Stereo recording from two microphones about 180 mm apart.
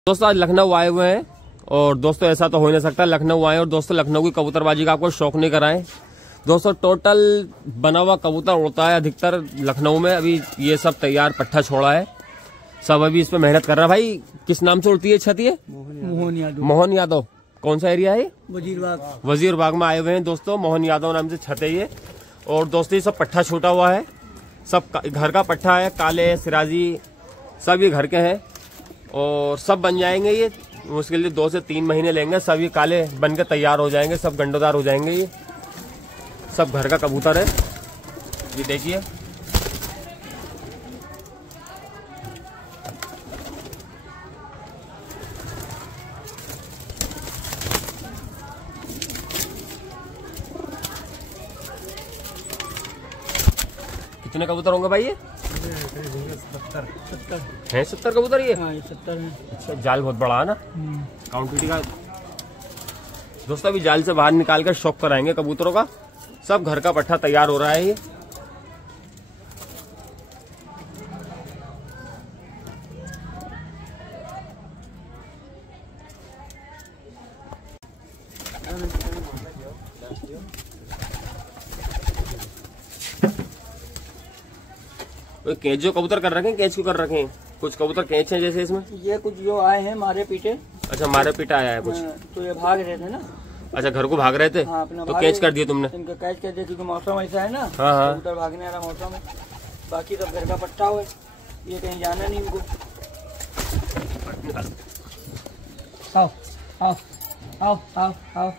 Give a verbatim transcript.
दोस्तों आज लखनऊ आए हुए हैं और दोस्तों ऐसा तो हो नहीं सकता, लखनऊ आए और दोस्तों लखनऊ की कबूतरबाजी का आपको शौक नहीं कराएं। दोस्तों टोटल बना हुआ कबूतर उड़ता है अधिकतर लखनऊ में। अभी ये सब तैयार पट्ठा छोड़ा है, सब अभी इसमें मेहनत कर रहा है। भाई किस नाम से उड़ती है छत ये? मोहन यादव। मोहन यादव कौन सा एरिया है? वजीरबाग। वजीरबाग में आए हुए हैं दोस्तों, मोहन यादव नाम से छत है ये। और दोस्तों ये सब पट्ठा छूटा हुआ है, सब घर का पट्ठा है, काले सिराजी सब ये घर के हैं और सब बन जाएंगे। ये उसके लिए दो से तीन महीने लेंगे, सब ये काले बन के तैयार हो जाएंगे, सब गंडोदार हो जाएंगे। ये सब घर का कबूतर है, ये देखिए। कितने कबूतर होंगे भाई ये? सत्तर सत्तर है। सत्तर कबूतर ये? हाँ, ये सत्तर है। अच्छा, जाल बहुत बड़ा है ना, काउंटिटी का। दोस्तों अभी जाल से बाहर निकाल कर शौक कराएंगे कबूतरों का। सब घर का पट्ठा तैयार हो रहा है ये। कैच जो कबूतर कर रखे हैं, कैच क्यों कर रखे हैं? कुछ कबूतर कैच हैं जैसे इसमें? ये कुछ जो आए हैं मारे पीटे। अच्छा, मारे पीटा आया है कुछ, तो ये भाग रहे थे ना। अच्छा, घर को भाग रहे थे। हाँ, तो कैच कर दिए तुमने? इनका कैच कर दिया क्योंकि मौसम ऐसा है ना। हाँ हाँ, कबूतर भागने वाला मौसम है। बाकी सब घर का पट्टा हुआ है, ये कहीं जाना नहीं इनको। आओ आओ आओ आओ आओ।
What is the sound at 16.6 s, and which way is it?
Speech, 15° left (ahead or behind).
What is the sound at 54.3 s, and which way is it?
A man's voice, 30° left (ahead or behind).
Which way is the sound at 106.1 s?
55° left (ahead or behind).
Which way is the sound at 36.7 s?
5° left (ahead or behind).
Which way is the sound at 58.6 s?
40° left (ahead or behind).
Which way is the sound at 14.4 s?
25° left (ahead or behind).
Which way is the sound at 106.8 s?
40° left (ahead or behind).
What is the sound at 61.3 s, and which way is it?
Speech, 15° right (ahead or behind).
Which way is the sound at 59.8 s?
10° left (ahead or behind).